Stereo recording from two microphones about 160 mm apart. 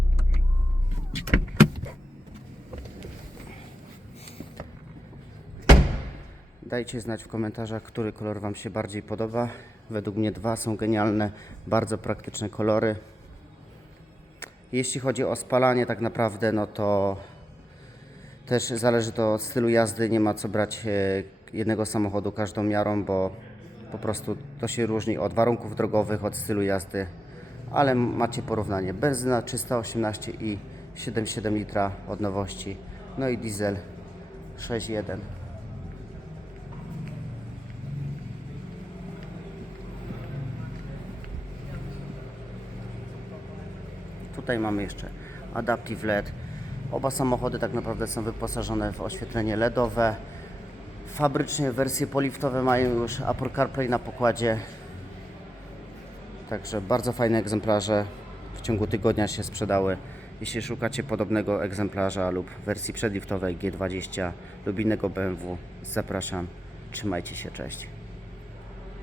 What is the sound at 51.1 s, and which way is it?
Speech, 15° left (ahead or behind).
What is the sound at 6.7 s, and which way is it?
Speech, 15° left (ahead or behind).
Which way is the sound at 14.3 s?
15° left (ahead or behind).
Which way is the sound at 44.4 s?
15° left (ahead or behind).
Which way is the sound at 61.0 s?
5° left (ahead or behind).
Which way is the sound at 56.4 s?
20° left (ahead or behind).